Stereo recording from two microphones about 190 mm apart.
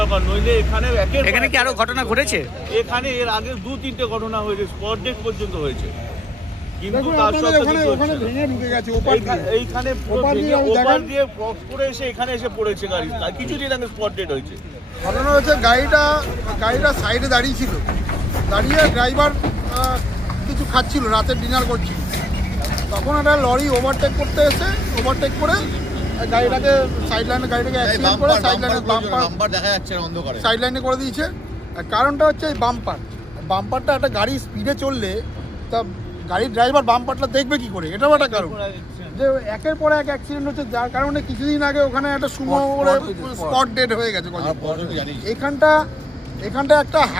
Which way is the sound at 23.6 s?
Centre (ahead or behind).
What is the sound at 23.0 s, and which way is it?
Speech, centre (ahead or behind).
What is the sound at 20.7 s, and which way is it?
Speech, centre (ahead or behind).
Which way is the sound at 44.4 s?
30° right (ahead or behind).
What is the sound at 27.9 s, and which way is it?
Speech, 40° right (ahead or behind).